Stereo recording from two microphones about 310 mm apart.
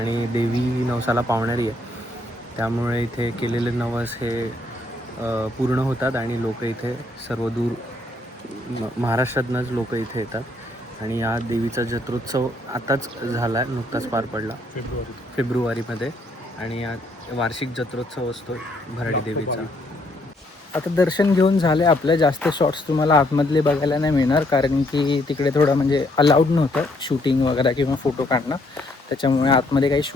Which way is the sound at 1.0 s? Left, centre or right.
Centre.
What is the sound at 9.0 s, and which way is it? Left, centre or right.
Speech, centre.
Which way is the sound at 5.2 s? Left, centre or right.
Centre.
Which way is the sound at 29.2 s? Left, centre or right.
Centre.